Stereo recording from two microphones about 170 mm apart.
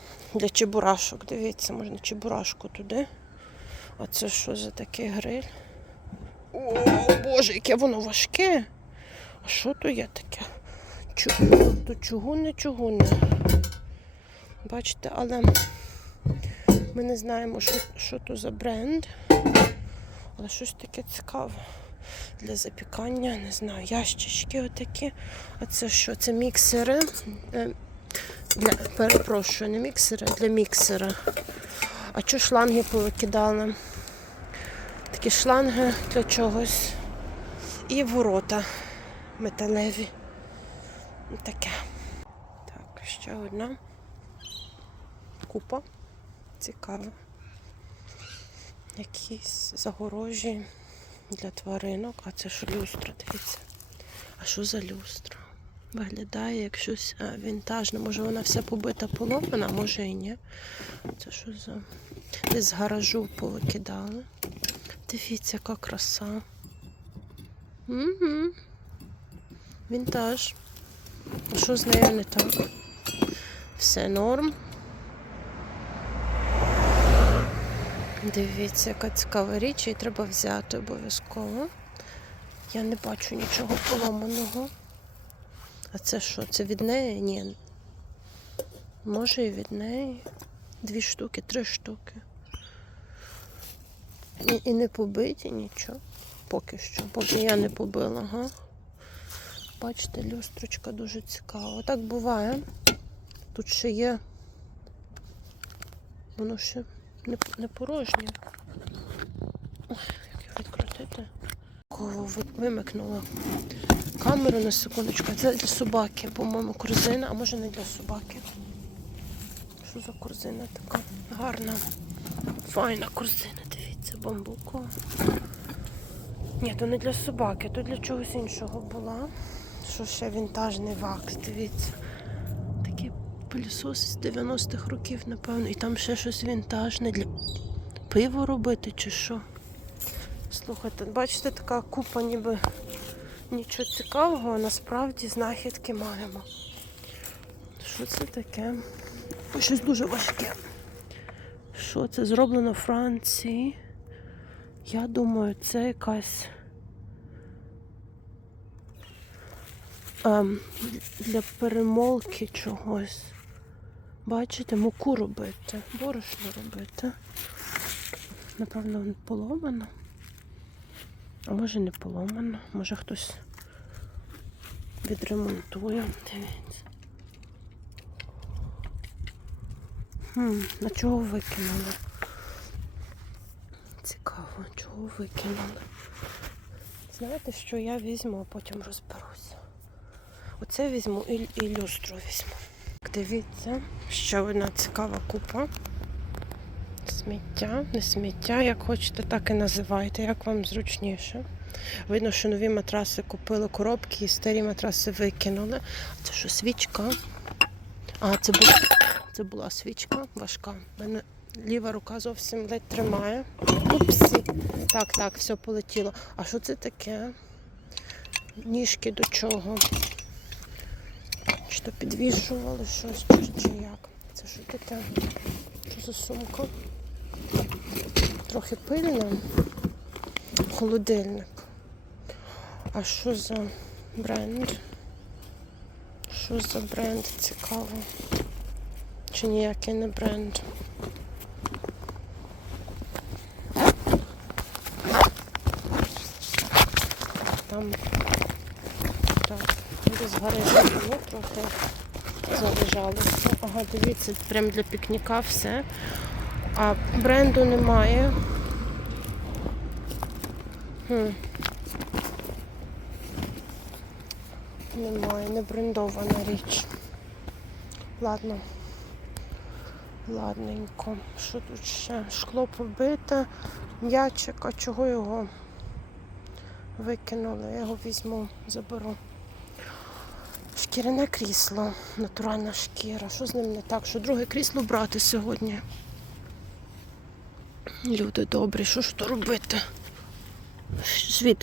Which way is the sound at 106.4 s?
20° left (ahead or behind).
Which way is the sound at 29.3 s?
Centre (ahead or behind).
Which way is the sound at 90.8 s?
15° left (ahead or behind).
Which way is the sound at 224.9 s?
50° left (ahead or behind).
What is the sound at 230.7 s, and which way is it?
Speech, 10° left (ahead or behind).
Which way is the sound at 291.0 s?
15° right (ahead or behind).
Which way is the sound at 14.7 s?
5° right (ahead or behind).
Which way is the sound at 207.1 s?
35° left (ahead or behind).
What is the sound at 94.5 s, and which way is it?
Speech, 15° left (ahead or behind).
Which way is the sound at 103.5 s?
20° left (ahead or behind).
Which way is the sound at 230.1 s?
30° left (ahead or behind).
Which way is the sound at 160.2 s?
Centre (ahead or behind).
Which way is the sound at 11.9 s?
20° left (ahead or behind).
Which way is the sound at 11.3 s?
65° left (ahead or behind).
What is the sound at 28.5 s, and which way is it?
Speech, 40° left (ahead or behind).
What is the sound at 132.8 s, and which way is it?
Vehicle, 5° left (ahead or behind).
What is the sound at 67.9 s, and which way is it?
Speech, 5° left (ahead or behind).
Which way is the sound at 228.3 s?
30° left (ahead or behind).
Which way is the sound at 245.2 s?
10° left (ahead or behind).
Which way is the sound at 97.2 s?
40° left (ahead or behind).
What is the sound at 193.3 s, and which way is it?
Speech, 25° left (ahead or behind).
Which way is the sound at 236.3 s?
10° left (ahead or behind).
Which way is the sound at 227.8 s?
65° left (ahead or behind).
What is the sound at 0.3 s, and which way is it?
Speech, 5° left (ahead or behind).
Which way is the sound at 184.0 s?
25° left (ahead or behind).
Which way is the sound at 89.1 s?
10° left (ahead or behind).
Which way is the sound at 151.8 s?
45° left (ahead or behind).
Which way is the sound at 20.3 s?
10° left (ahead or behind).